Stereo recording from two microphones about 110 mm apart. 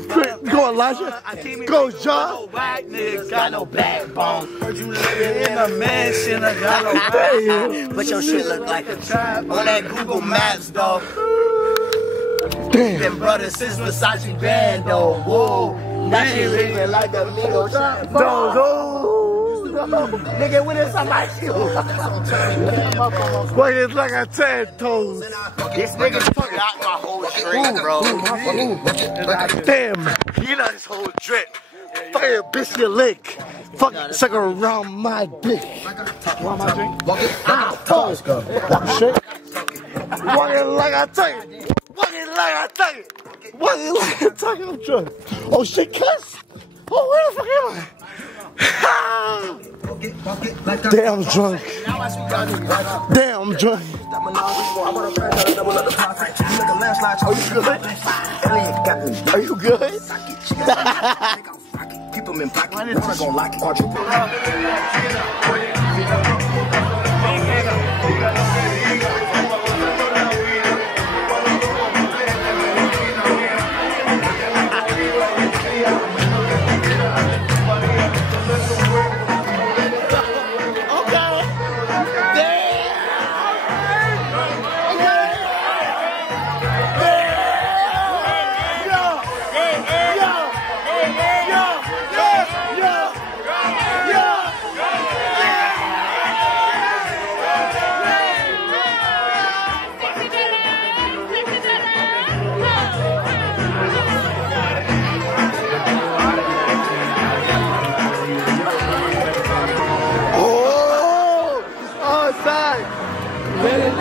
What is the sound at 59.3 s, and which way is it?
Speech, 25° left (ahead or behind).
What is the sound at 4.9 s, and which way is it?
Music, centre (ahead or behind).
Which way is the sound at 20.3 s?
25° left (ahead or behind).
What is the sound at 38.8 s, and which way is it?
Speech, 15° left (ahead or behind).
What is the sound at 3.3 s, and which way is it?
Music, 40° left (ahead or behind).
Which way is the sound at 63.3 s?
35° left (ahead or behind).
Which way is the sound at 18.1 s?
20° right (ahead or behind).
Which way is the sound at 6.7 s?
15° left (ahead or behind).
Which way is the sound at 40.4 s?
30° right (ahead or behind).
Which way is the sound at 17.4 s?
35° right (ahead or behind).